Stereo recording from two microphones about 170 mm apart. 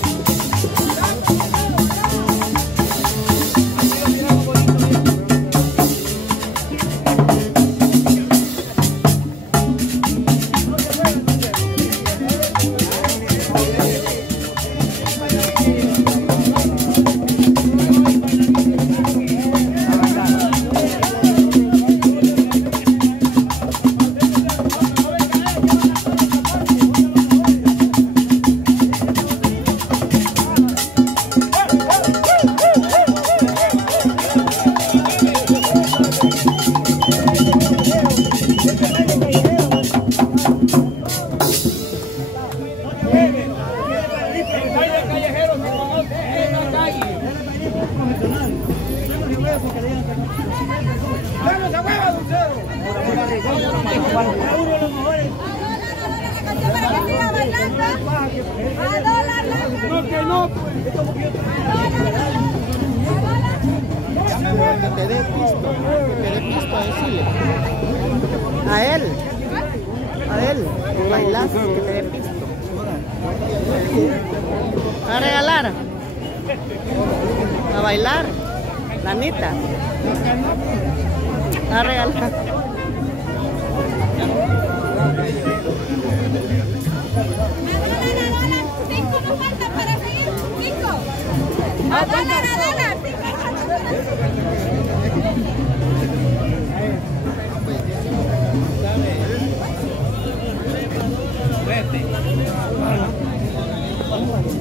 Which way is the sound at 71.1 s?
15° right (ahead or behind).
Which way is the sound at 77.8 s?
5° right (ahead or behind).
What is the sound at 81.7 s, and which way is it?
Speech, 10° right (ahead or behind).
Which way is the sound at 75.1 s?
Centre (ahead or behind).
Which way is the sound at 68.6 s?
15° right (ahead or behind).